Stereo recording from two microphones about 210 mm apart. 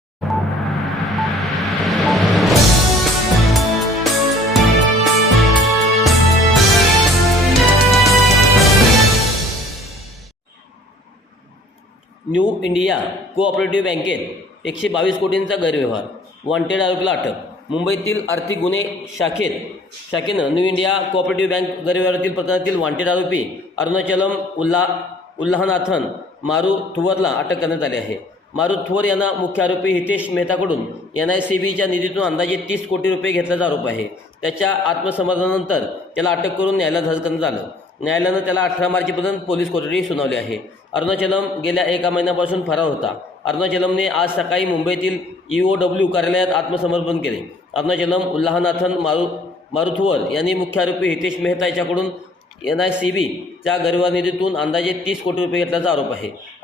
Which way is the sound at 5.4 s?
Centre (ahead or behind).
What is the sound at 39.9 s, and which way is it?
A man's voice, centre (ahead or behind).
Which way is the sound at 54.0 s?
5° right (ahead or behind).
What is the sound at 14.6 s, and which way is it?
A man's voice, 60° left (ahead or behind).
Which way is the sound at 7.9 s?
Centre (ahead or behind).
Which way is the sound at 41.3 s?
5° right (ahead or behind).